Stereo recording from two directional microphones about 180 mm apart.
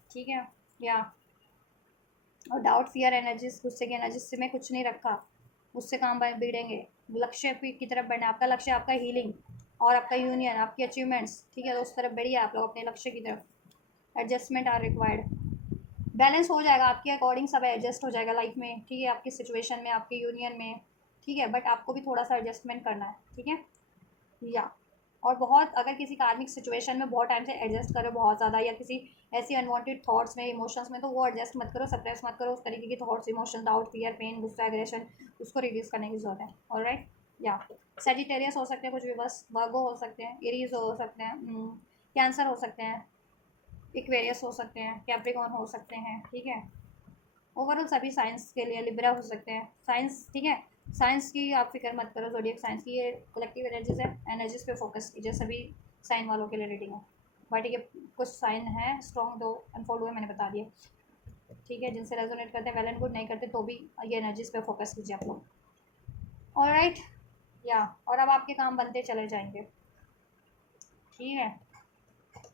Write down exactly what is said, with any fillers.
ठीक है। या और डाउट फियर एनर्जीज, गुस्से की एनर्जीज से मैं कुछ नहीं रखा, उससे काम बिगड़ेंगे। लक्ष्य की तरफ बढ़ना, आपका लक्ष्य आपका हीलिंग और आपका यूनियन, आपकी अचीवमेंट्स, ठीक है। तो उस तरफ बढ़िए आप लोग अपने लक्ष्य की तरफ। एडजस्टमेंट आर रिक्वायर्ड, बैलेंस हो जाएगा आपके अकॉर्डिंग, सब एडजस्ट हो जाएगा लाइफ में, ठीक है। आपकी सिचुएशन में, आपके यूनियन में, ठीक है। बट आपको भी थोड़ा सा एडजस्टमेंट करना है, ठीक है। या और बहुत अगर किसी कार्मिक सिचुएशन में बहुत टाइम से एडजस्ट करो बहुत ज़्यादा, या किसी ऐसी अनवांटेड थॉट्स में, इमोशंस में, तो वो एडजस्ट मत करो, सप्रेस मत करो उस तरीके की thoughts, emotion, doubt, fear, pen, गुस्सा, एग्रेशन, उसको रिड्यूस करने की जरूरत है। ऑलराइट। या सेजिटेरियस हो सकते हैं कुछ भी, बस वर्गो हो सकते हैं, एरीज हो सकते हैं, कैंसर हो सकते हैं, एक्वेरियस हो सकते हैं, कैप्रिकॉर्न हो सकते हैं, ठीक है। ओवरऑल सभी साइंस के लिए, लिब्रा हो सकते हैं, साइंस, ठीक है। साइंस की आप फिक्र मत करो, ज़ोडिएक साइंस की, ये कलेक्टिव एनर्जीज है, एनर्जीज पे फोकस कीजिए, सभी साइन वालों के लिए रीडिंग है। बट ये कुछ साइन हैं स्ट्रॉन्ग, दो अनफोल्ड हुए मैंने बता दिए, ठीक है। जिनसे रेजोनेट करते हैं वेल एंड गुड, नहीं करते तो भी ये एनर्जीज पे फोकस कीजिए आप लोग। ऑलराइट। या और अब आपके काम बनते चले जाएंगे, ठीक है।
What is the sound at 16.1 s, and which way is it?
A woman's voice, 45° left (ahead or behind).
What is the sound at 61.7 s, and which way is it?
A woman's voice, 45° left (ahead or behind).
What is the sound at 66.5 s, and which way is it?
A woman's voice, 50° left (ahead or behind).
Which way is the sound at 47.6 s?
50° left (ahead or behind).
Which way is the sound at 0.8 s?
55° left (ahead or behind).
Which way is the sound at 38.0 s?
45° left (ahead or behind).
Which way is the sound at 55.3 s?
50° left (ahead or behind).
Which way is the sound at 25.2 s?
45° left (ahead or behind).